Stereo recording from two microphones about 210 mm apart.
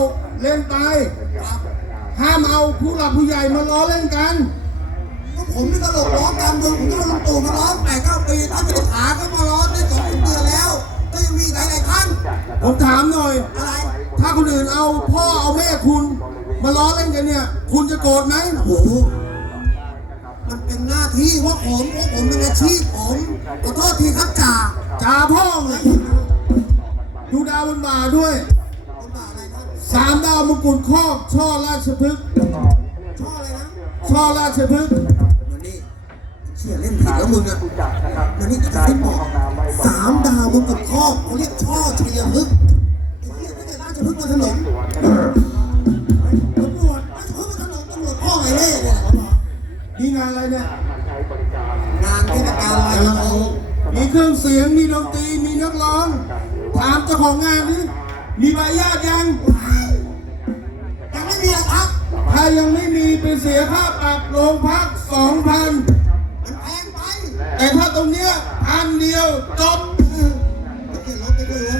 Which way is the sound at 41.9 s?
60° left (ahead or behind).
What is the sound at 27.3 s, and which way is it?
A man's voice, 60° left (ahead or behind).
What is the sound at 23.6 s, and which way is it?
Music, 45° left (ahead or behind).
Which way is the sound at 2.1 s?
40° left (ahead or behind).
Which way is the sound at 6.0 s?
55° left (ahead or behind).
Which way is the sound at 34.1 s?
60° left (ahead or behind).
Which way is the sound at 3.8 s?
55° left (ahead or behind).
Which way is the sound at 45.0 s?
55° left (ahead or behind).